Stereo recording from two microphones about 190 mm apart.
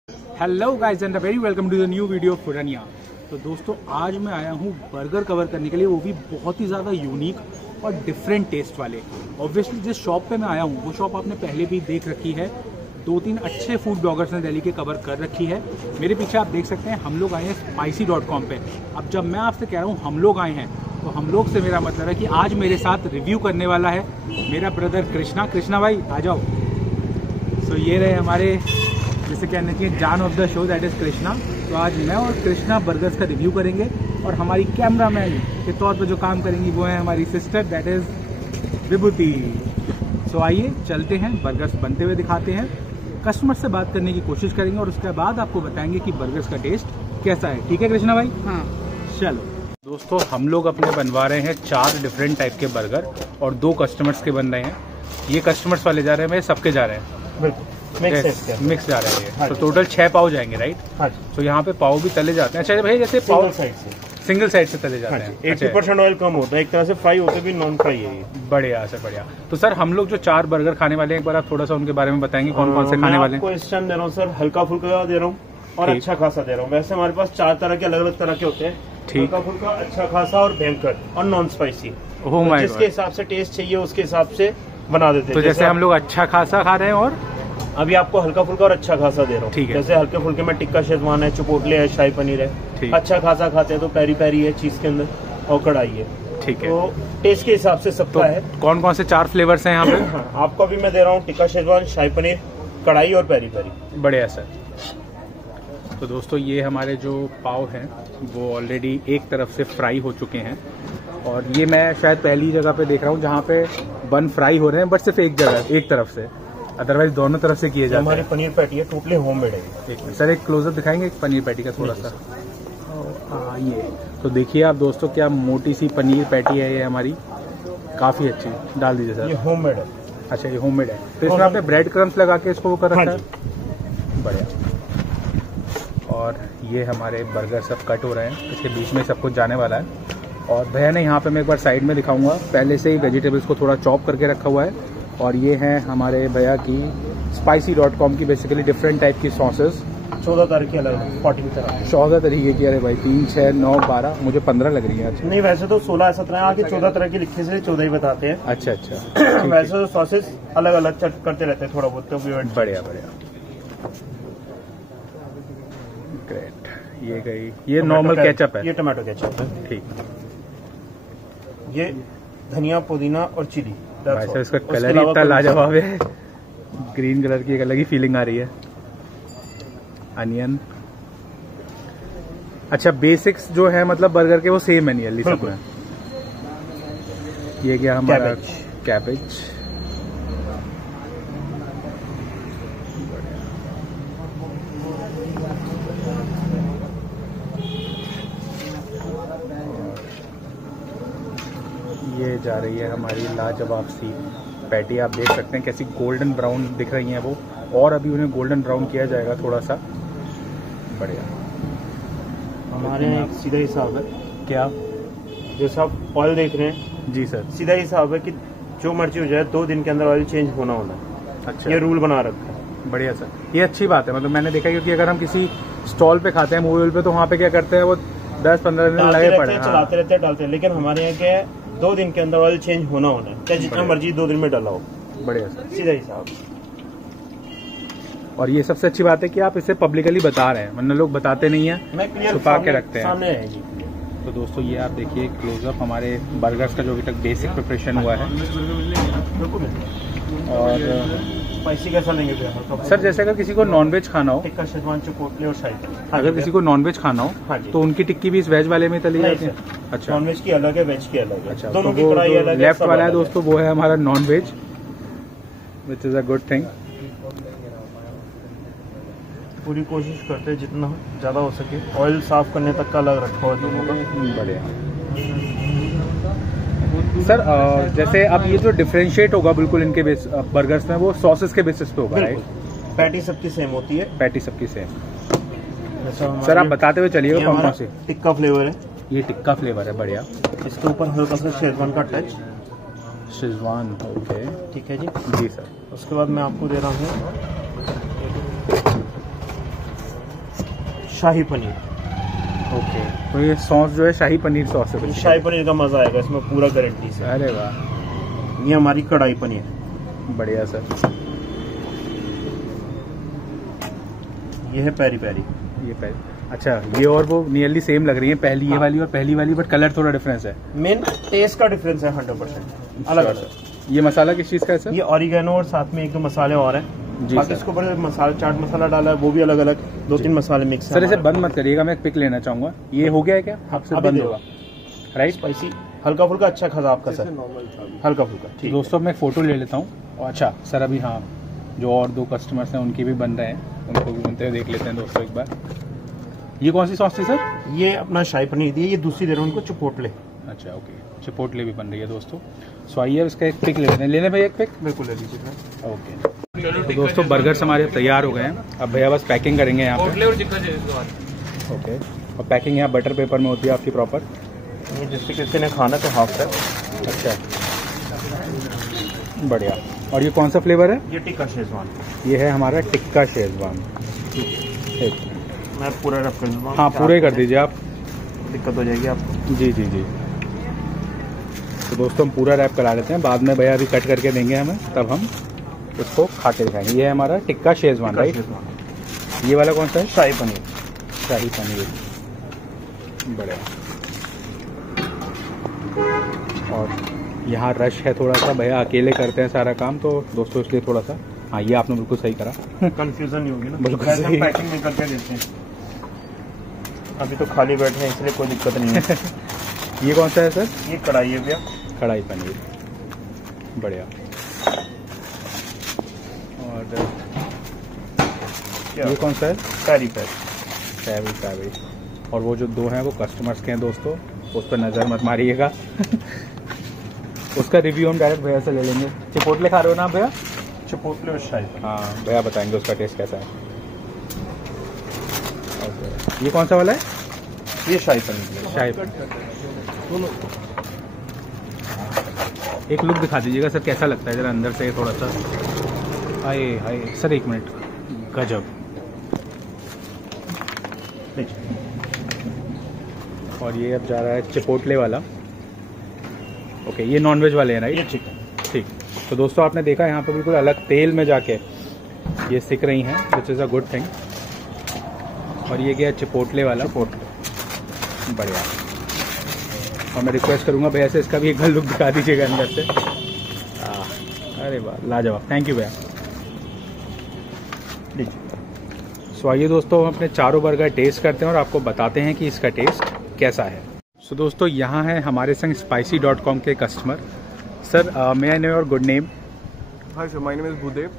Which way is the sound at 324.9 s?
15° right (ahead or behind).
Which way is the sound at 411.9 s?
5° right (ahead or behind).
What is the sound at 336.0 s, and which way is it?
A man's voice, 25° right (ahead or behind).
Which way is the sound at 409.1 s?
5° right (ahead or behind).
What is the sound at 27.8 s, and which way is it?
Speech, centre (ahead or behind).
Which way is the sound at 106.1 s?
Centre (ahead or behind).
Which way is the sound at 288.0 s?
20° right (ahead or behind).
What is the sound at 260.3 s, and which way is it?
Speech, 30° right (ahead or behind).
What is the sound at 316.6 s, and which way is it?
Speech, 15° left (ahead or behind).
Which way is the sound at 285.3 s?
15° right (ahead or behind).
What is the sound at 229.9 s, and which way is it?
Speech, 45° right (ahead or behind).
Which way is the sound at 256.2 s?
5° right (ahead or behind).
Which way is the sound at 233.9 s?
35° right (ahead or behind).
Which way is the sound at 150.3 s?
25° right (ahead or behind).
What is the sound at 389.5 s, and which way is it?
Speech, 5° right (ahead or behind).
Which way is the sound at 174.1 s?
10° left (ahead or behind).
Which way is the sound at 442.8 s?
Centre (ahead or behind).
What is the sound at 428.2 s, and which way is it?
Speech, 15° right (ahead or behind).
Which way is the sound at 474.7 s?
5° left (ahead or behind).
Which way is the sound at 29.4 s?
10° right (ahead or behind).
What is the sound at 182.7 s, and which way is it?
A man's voice, 15° left (ahead or behind).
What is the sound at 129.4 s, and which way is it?
Speech, 30° right (ahead or behind).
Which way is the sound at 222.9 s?
10° left (ahead or behind).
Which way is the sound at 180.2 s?
15° left (ahead or behind).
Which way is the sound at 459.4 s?
Centre (ahead or behind).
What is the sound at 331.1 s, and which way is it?
Speech, 20° left (ahead or behind).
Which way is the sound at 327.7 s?
15° right (ahead or behind).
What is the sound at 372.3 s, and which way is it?
Speech, 10° right (ahead or behind).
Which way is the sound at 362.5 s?
10° right (ahead or behind).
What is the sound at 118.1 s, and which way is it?
Speech, 30° right (ahead or behind).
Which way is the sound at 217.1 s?
15° left (ahead or behind).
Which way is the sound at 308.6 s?
15° right (ahead or behind).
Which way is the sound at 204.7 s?
15° left (ahead or behind).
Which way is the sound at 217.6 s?
10° right (ahead or behind).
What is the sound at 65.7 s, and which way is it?
Speech, 45° right (ahead or behind).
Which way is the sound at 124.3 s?
25° left (ahead or behind).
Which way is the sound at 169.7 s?
5° left (ahead or behind).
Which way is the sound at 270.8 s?
10° right (ahead or behind).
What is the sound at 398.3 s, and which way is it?
Cutlery, 20° right (ahead or behind).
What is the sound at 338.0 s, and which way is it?
A man's voice, 25° right (ahead or behind).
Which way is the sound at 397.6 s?
5° right (ahead or behind).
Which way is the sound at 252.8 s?
Centre (ahead or behind).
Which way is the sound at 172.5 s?
10° right (ahead or behind).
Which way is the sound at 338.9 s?
Centre (ahead or behind).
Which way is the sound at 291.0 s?
25° right (ahead or behind).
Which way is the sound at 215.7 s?
5° right (ahead or behind).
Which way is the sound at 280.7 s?
10° right (ahead or behind).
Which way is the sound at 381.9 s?
5° right (ahead or behind).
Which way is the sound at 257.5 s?
10° right (ahead or behind).